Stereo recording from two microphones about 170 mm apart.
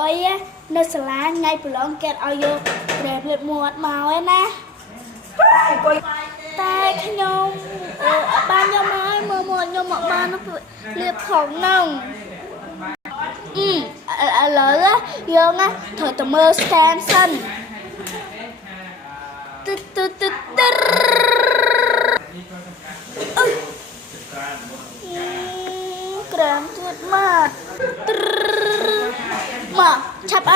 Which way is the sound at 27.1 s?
20° right (ahead or behind).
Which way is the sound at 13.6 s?
25° right (ahead or behind).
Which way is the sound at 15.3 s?
20° right (ahead or behind).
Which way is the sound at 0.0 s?
20° right (ahead or behind).